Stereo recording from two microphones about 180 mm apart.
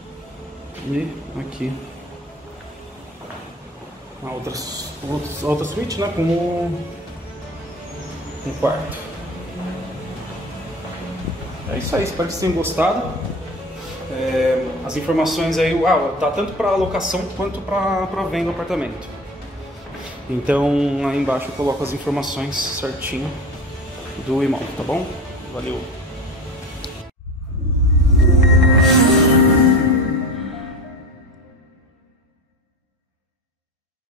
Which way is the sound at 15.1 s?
Centre (ahead or behind).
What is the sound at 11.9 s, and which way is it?
Speech, 15° right (ahead or behind).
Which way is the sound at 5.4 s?
15° right (ahead or behind).